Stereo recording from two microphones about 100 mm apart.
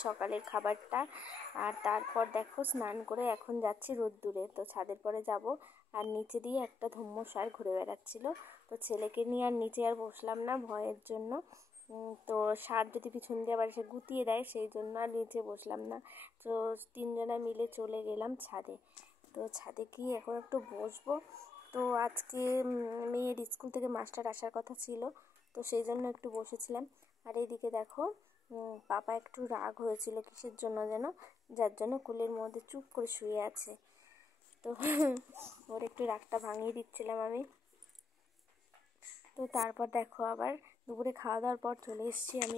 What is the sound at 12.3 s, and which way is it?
Speech, 20° right (ahead or behind).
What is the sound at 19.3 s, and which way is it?
Speech, 5° right (ahead or behind).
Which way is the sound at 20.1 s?
25° right (ahead or behind).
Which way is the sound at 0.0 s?
10° right (ahead or behind).